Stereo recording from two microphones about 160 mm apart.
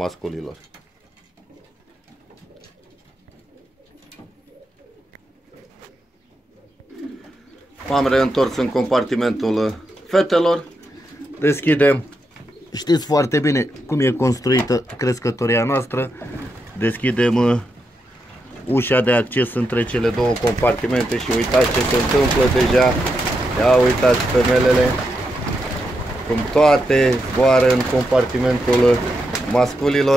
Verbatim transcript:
asculilor. M-am reîntors în compartimentul fetelor. Deschidem. Știți foarte bine cum e construită crescătoria noastră. Deschidem ușa de acces între cele două compartimente și uitați ce se întâmplă deja. Ia uitați femelele cum toate zboară în compartimentul masculilor.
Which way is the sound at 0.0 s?
Centre (ahead or behind).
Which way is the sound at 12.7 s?
25° left (ahead or behind).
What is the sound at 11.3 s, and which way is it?
Speech, 15° left (ahead or behind).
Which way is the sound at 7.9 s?
Centre (ahead or behind).